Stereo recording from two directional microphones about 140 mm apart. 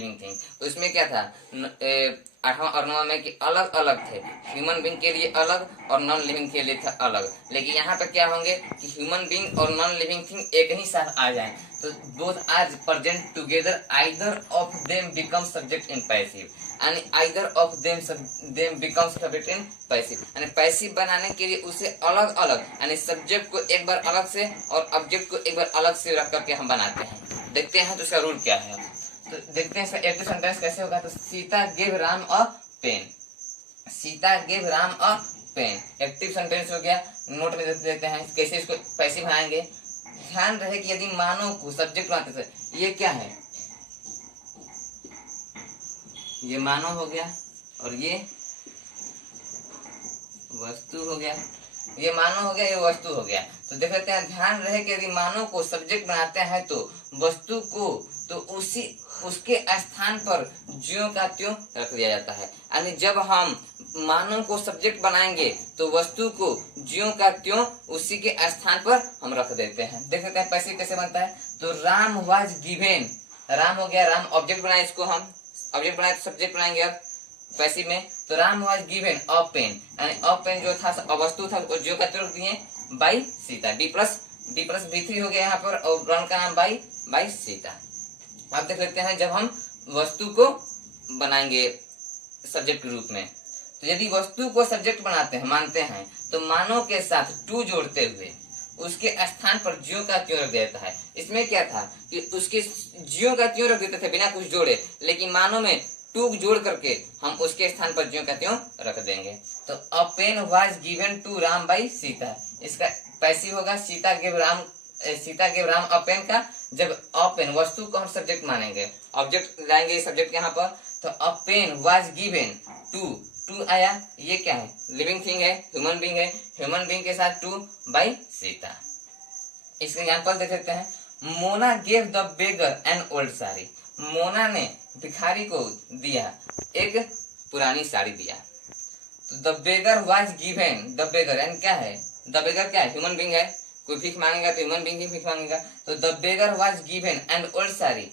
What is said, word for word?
थे, तो इसमें क्या था, आठवां और नौवां में अलग अलग थे, ह्यूमन बीइंग के लिए अलग और नॉन लिविंग के लिए था अलग। लेकिन यहाँ पे क्या होंगे कि ह्यूमन बीइंग और नॉन लिविंग थिंग एक ही साथ आ जाएं, तो both are present together, either of them become subject in passive यानी either of them them become subject in passive, यानी पैसिव बनाने के लिए उसे अलग अलग यानी सब्जेक्ट को एक बार अलग से और ऑब्जेक्ट को एक बार अलग से रख करके हम बनाते हैं। देखते हैं तो इसका रूल क्या है, तो देखते हैं इसका एक तो सेंटेंस कैसे होगा। तो सीता गेव राम अ पेन, सीता गेव राम अ पेन एक्टिव सेंटेंस हो गया। नोट में देखते हैं कैसे इसको पैसिव बनाएंगे। ध्यान रहे कि यदि मानव को सब्जेक्ट बनाते थे, ये क्या है, ये मानव हो गया और ये वस्तु हो गया, ये मानव हो गया, ये वस्तु हो गया। तो देख लेते हैं, ध्यान रहे कि यदि मानव को सब्जेक्ट बनाते हैं तो वस्तु को तो उसी उसके स्थान पर ज्यों का त्यों रख दिया जाता है। यानी जब हम मानव को सब्जेक्ट बनाएंगे तो वस्तु को ज्यों का त्यों उसी के स्थान पर हम रख देते हैं। देख लेते हैं पैसिव कैसे बनता है। तो राम वाज गिवेन, राम हो गया, राम ऑब्जेक्ट बनाए, इसको हम ऑब्जेक्ट बनाए तो सब्जेक्ट बनाएंगे अब पैसिव में। तो Ram was given a pen, यानी अ पेन जो था वस्तु था जो का त्यों रख दिए by Sita, B plus B plus B three हो गया यहाँ पर, और रन का नाम बाई बाई सीता। अब देख लेते हैं जब हम वस्तु को बनाएंगे सब्जेक्ट के रूप में, तो यदि वस्तु को सब्जेक्ट बनाते हैं मानते हैं तो मानव के साथ टू जोड़ते हुए उसके स्थान पर ज्यों का त्यों रख देता है। इसमें क्या था कि उसके ज्यों का त्यों रख देते थे बिना कुछ जोड़े, लेकिन मानव में टू जोड़ करके हम उसके स्थान पर ज्यों का त्यों रख देंगे। तो अ pen was given to Ram by Sita, इसका पैसिव होगा सीता गिव राम, सीता गिव राम अ पेन का। जब अ पेन वस्तु को हम सब्जेक्ट मानेंगे, ऑब्जेक्ट लाएंगे सब्जेक्ट यहाँ पर, तो अ pen was given to, to आया, ये क्या है, लिविंग थिंग है, ह्यूमन बीइंग है, ह्यूमन बीइंग के साथ टू बाई सीता। इसका एग्जांपल देख लेते हैं। Mona gave the beggar an old sari, Mona ने भिखारी को दिया एक पुरानी साड़ी दिया। तो the beggar was given, the beggar and क्या है, द बेगर क्या है, ह्यूमन बीइंग है, कोई भीख मांगेगा तो ह्यूमन बीइंग ही भीख मांगेगा। तो the beggar was given and old sari,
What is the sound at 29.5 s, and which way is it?
Speech, 15° right (ahead or behind).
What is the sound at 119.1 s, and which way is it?
A man's voice, 30° right (ahead or behind).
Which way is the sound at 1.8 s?
30° right (ahead or behind).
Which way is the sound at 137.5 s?
30° right (ahead or behind).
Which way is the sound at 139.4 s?
25° right (ahead or behind).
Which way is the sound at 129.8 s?
25° right (ahead or behind).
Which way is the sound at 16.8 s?
30° right (ahead or behind).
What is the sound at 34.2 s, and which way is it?
Speech, 25° right (ahead or behind).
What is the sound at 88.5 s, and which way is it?
A man's voice, 25° right (ahead or behind).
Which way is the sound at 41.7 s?
20° right (ahead or behind).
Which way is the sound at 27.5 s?
20° right (ahead or behind).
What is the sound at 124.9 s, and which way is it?
Speech, 30° right (ahead or behind).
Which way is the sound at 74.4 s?
35° right (ahead or behind).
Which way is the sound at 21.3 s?
35° right (ahead or behind).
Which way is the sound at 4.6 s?
30° right (ahead or behind).